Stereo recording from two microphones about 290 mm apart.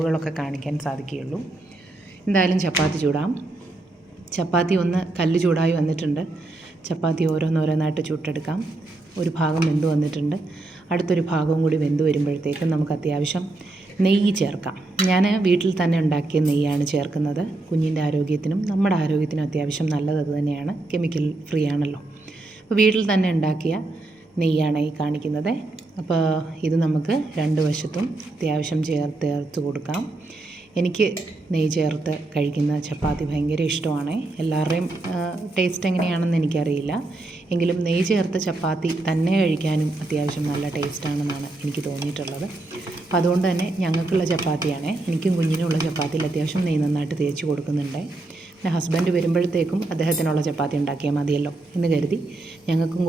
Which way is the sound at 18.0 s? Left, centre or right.
Centre.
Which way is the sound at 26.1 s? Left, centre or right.
Centre.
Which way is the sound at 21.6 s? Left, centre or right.
Centre.